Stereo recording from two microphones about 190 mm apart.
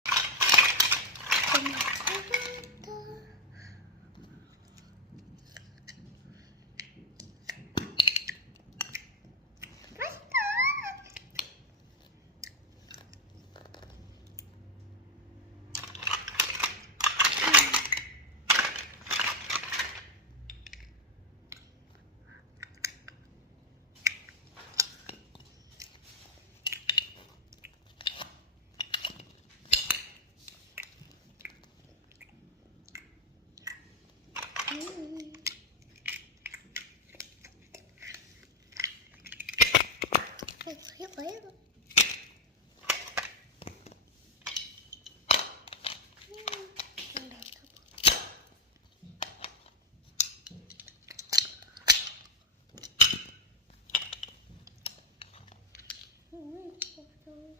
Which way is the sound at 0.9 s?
10° right (ahead or behind).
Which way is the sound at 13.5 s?
25° left (ahead or behind).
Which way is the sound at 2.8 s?
20° right (ahead or behind).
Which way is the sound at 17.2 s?
10° right (ahead or behind).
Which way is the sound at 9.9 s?
15° right (ahead or behind).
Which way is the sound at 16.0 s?
10° right (ahead or behind).